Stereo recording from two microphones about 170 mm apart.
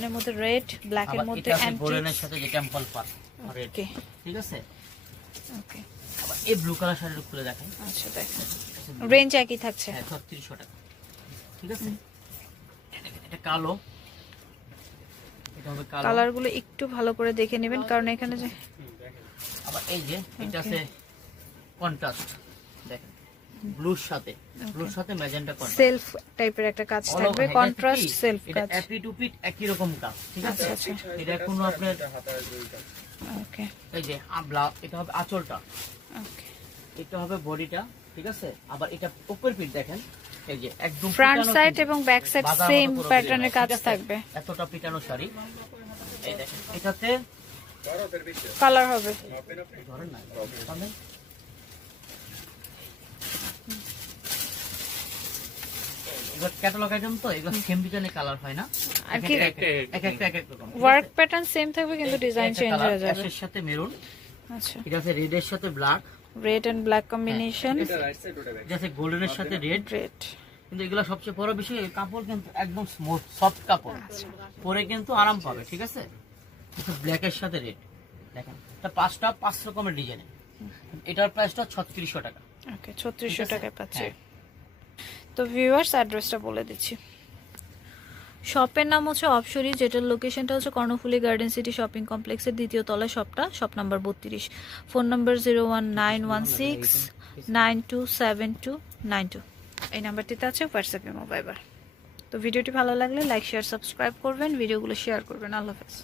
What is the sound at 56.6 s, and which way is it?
Speech, 10° left (ahead or behind).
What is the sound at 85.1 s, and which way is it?
Speech, centre (ahead or behind).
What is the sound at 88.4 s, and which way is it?
Speech, centre (ahead or behind).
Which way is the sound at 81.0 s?
20° left (ahead or behind).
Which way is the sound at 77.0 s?
5° left (ahead or behind).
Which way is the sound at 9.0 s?
5° right (ahead or behind).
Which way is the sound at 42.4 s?
10° right (ahead or behind).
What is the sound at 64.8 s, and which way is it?
Speech, 15° left (ahead or behind).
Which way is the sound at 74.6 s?
15° left (ahead or behind).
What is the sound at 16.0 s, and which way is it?
Speech, 5° left (ahead or behind).